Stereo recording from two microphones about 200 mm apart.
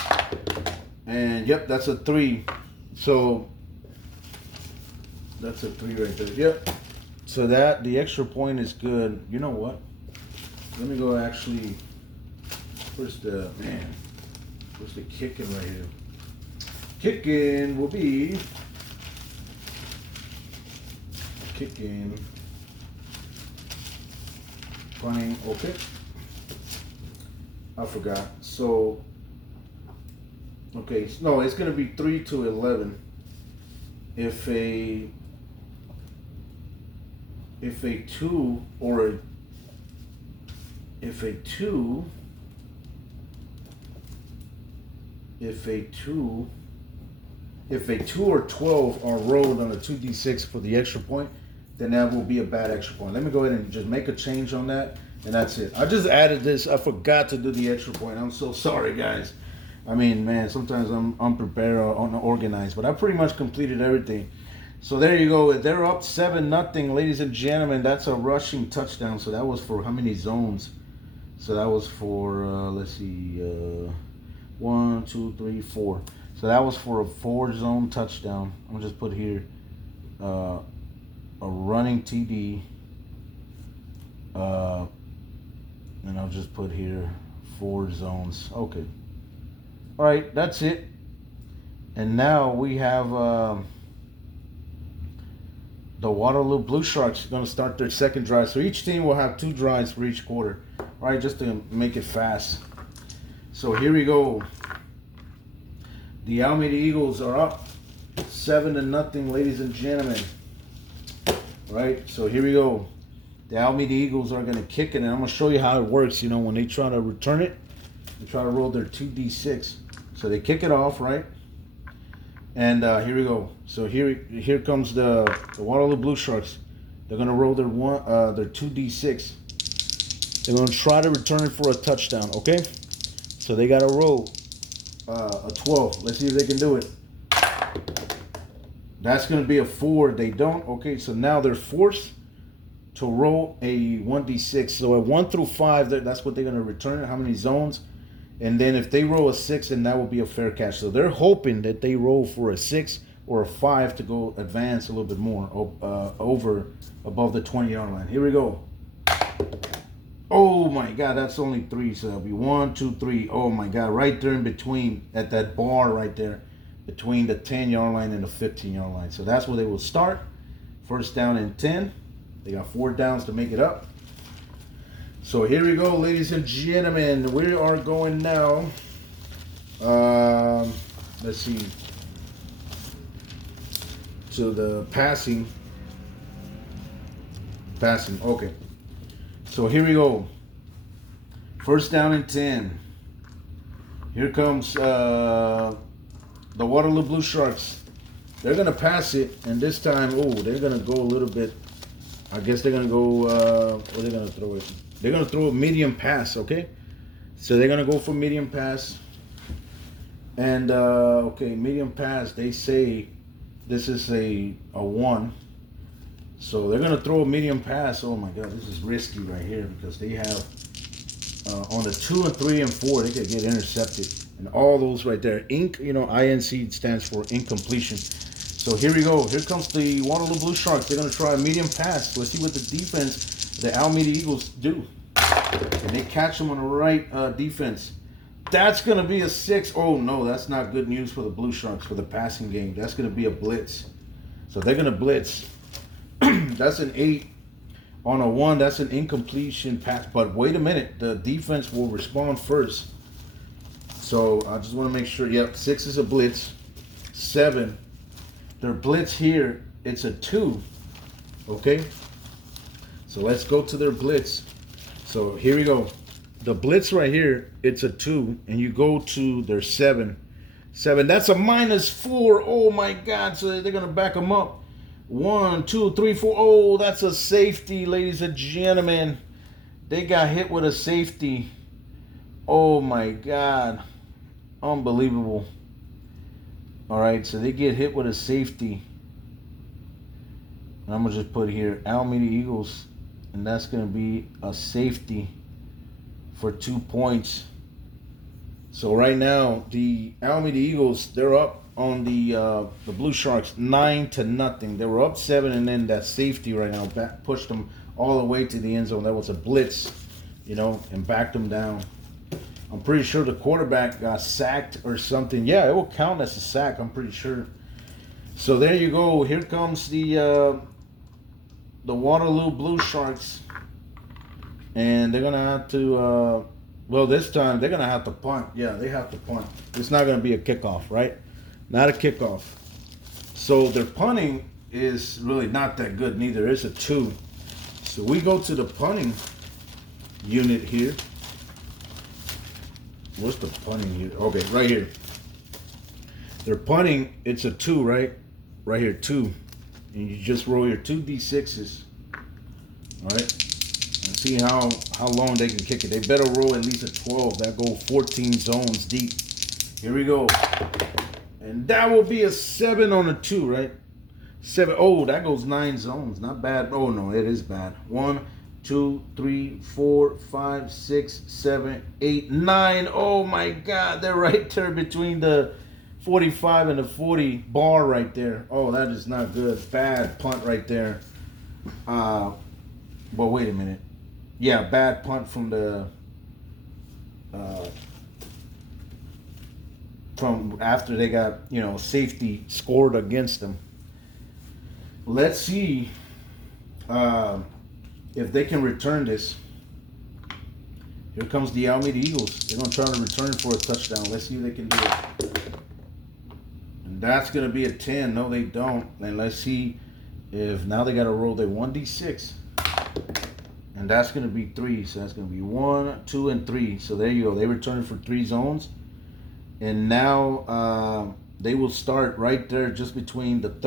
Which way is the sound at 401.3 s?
35° right (ahead or behind).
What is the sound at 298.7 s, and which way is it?
Speech, 45° right (ahead or behind).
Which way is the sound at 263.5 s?
25° right (ahead or behind).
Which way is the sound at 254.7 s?
45° right (ahead or behind).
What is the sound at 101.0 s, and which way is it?
Speech, 25° right (ahead or behind).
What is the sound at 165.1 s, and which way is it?
Speech, 30° right (ahead or behind).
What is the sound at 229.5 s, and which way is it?
Speech, 30° right (ahead or behind).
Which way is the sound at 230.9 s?
20° right (ahead or behind).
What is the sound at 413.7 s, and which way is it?
Speech, 30° right (ahead or behind).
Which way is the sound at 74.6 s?
25° right (ahead or behind).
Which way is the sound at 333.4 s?
40° right (ahead or behind).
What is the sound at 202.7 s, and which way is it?
A man's voice, 40° right (ahead or behind).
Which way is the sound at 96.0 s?
25° right (ahead or behind).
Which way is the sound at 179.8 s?
40° right (ahead or behind).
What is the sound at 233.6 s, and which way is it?
Speech, 40° right (ahead or behind).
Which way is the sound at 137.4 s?
20° right (ahead or behind).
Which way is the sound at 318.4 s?
40° right (ahead or behind).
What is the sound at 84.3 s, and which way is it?
Speech, 25° right (ahead or behind).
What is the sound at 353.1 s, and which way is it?
Rattle, 10° right (ahead or behind).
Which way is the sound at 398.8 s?
40° right (ahead or behind).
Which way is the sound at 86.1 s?
25° right (ahead or behind).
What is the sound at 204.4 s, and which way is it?
A man's voice, 45° right (ahead or behind).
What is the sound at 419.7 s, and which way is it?
Speech, 30° right (ahead or behind).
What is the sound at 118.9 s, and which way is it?
Speech, 35° right (ahead or behind).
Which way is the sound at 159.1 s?
25° right (ahead or behind).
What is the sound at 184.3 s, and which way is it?
A man's voice, 45° right (ahead or behind).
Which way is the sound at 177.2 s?
30° right (ahead or behind).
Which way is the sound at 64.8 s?
25° right (ahead or behind).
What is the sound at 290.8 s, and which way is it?
Speech, 25° right (ahead or behind).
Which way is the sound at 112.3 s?
35° right (ahead or behind).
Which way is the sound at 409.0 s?
35° right (ahead or behind).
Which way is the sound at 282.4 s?
25° right (ahead or behind).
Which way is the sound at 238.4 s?
35° right (ahead or behind).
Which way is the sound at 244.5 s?
40° right (ahead or behind).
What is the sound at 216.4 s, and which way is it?
Speech, 40° right (ahead or behind).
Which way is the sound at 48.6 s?
45° right (ahead or behind).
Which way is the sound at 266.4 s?
45° right (ahead or behind).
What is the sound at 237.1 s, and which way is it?
Speech, 25° right (ahead or behind).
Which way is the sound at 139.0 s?
25° right (ahead or behind).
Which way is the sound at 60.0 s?
30° right (ahead or behind).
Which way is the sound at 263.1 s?
45° right (ahead or behind).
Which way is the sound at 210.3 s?
45° right (ahead or behind).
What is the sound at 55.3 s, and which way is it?
Speech, 45° right (ahead or behind).